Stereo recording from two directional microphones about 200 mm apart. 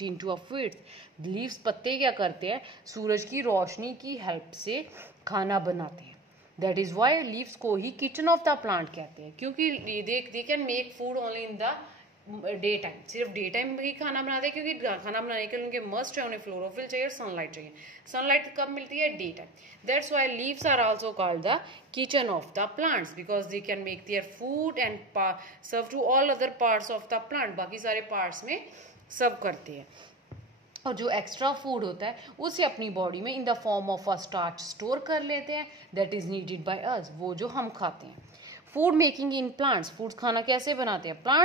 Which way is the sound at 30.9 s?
25° right (ahead or behind).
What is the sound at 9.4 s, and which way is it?
A woman's voice, 40° right (ahead or behind).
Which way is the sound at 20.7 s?
35° right (ahead or behind).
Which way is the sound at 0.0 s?
25° right (ahead or behind).